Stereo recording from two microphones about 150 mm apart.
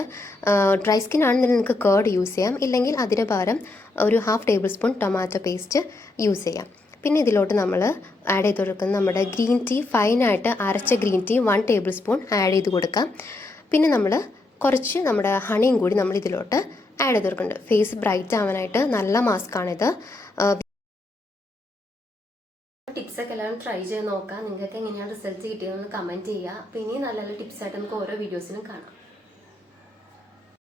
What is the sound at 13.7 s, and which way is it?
A woman's voice, 15° left (ahead or behind).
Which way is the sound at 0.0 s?
15° left (ahead or behind).